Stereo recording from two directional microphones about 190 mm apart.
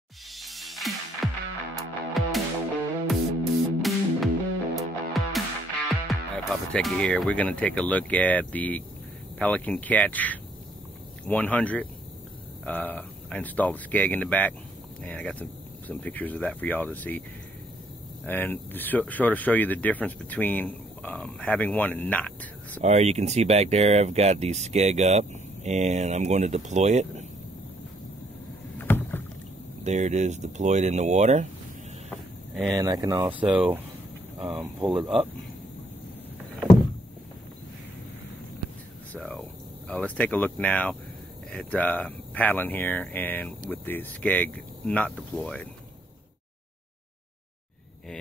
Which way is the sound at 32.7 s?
20° right (ahead or behind).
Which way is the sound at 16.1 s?
10° left (ahead or behind).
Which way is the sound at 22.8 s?
35° right (ahead or behind).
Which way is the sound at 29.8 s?
40° right (ahead or behind).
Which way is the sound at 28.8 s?
10° left (ahead or behind).